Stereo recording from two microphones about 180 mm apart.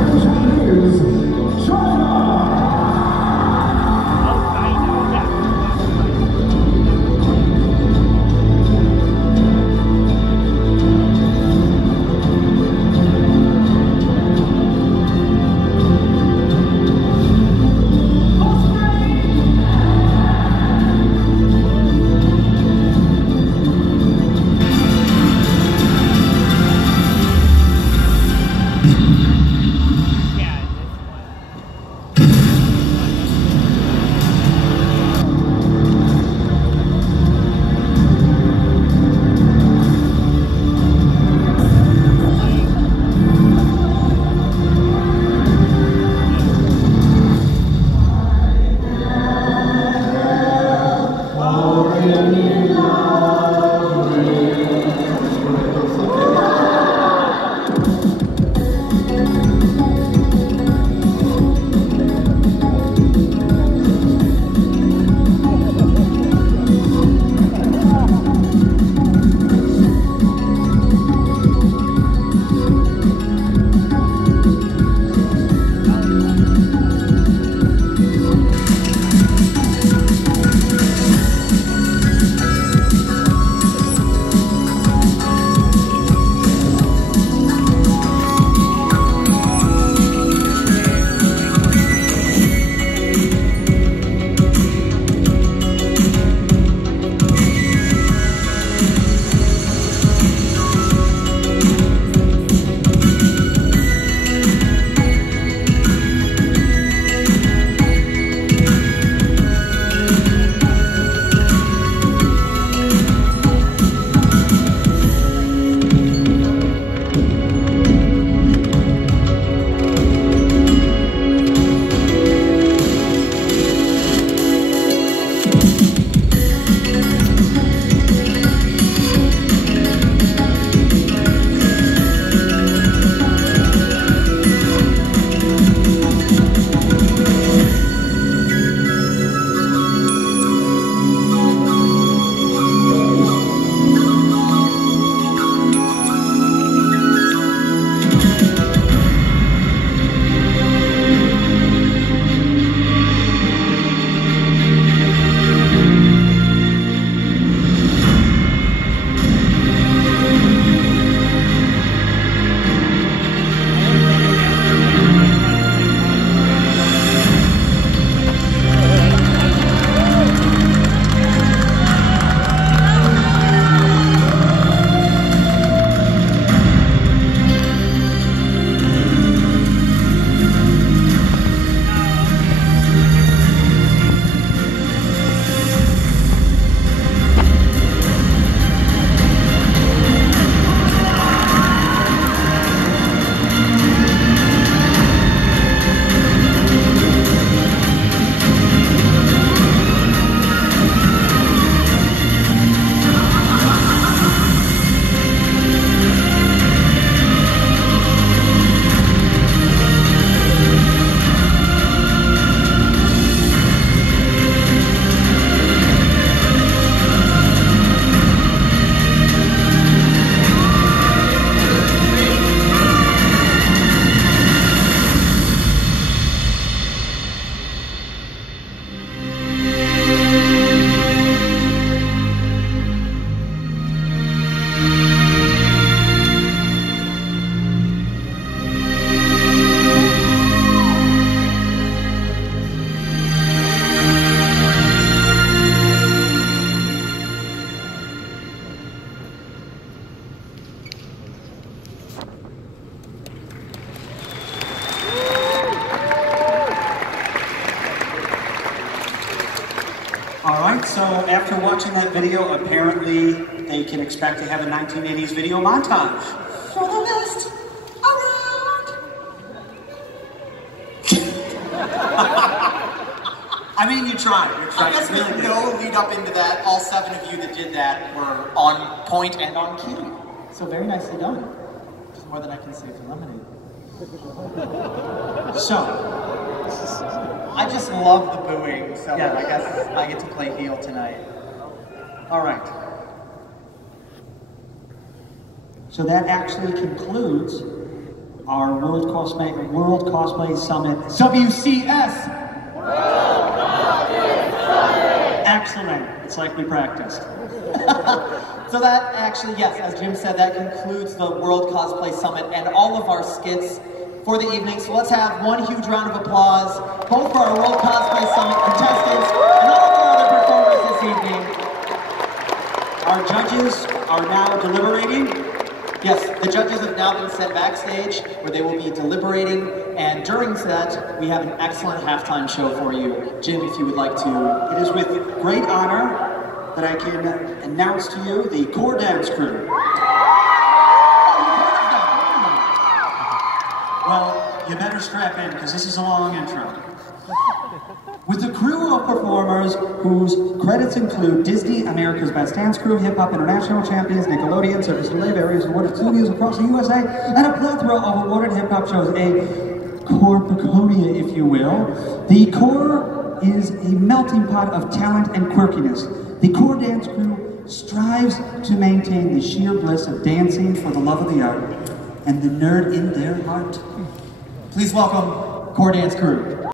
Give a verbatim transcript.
So after watching that video, apparently they can expect to have a nineteen eighties video montage for the best around. I mean, you tried. You tried. I guess with really no lead up into that, all seven of you that did that were on point and on cue. So very nicely done. Which is more than I can say for Lemonade. So, I just love the booing, so yeah. I guess I get to play heel tonight. All right. So that actually concludes our World Cosplay, World Cosplay Summit, W C S! World Cosplay Summit! Excellent. It's like we practiced. So that actually, yes, as Jim said, that concludes the World Cosplay Summit and all of our skits for the evening. So let's have one huge round of applause, both for our World Cosplay Summit contestants and all of our other performers this evening. Our judges are now deliberating. Yes, the judges have now been sent backstage where they will be deliberating, and during that, we have an excellent halftime show for you. Jim, if you would like to. It is with great honor that I can announce to you the Core Dance Crew. Well, you better strap in, because this is a long intro. With a crew of performers whose credits include Disney, America's Best Dance Crew, Hip Hop International Champions, Nickelodeon, Circus du Soleil, various awarded studios across the U S A, and a plethora of awarded hip hop shows, a cornucopia, if you will. The Core is a melting pot of talent and quirkiness. The Core Dance Crew strives to maintain the sheer bliss of dancing for the love of the art and the nerd in their heart. Please welcome Core Dance Crew.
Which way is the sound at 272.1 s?
30° left (ahead or behind).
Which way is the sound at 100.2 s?
5° right (ahead or behind).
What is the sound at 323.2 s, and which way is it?
A man's voice, 35° left (ahead or behind).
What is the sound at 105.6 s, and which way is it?
Music, 5° right (ahead or behind).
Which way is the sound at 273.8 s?
35° left (ahead or behind).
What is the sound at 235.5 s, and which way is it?
Music, 10° right (ahead or behind).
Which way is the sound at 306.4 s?
35° left (ahead or behind).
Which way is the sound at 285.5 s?
35° left (ahead or behind).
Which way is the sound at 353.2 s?
35° left (ahead or behind).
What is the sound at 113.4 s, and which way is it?
Music, 10° right (ahead or behind).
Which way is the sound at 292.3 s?
50° left (ahead or behind).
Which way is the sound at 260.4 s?
40° left (ahead or behind).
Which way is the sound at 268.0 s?
30° left (ahead or behind).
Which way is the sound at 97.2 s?
5° right (ahead or behind).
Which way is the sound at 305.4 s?
35° left (ahead or behind).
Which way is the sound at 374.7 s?
35° left (ahead or behind).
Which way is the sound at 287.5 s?
35° left (ahead or behind).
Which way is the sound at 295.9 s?
35° left (ahead or behind).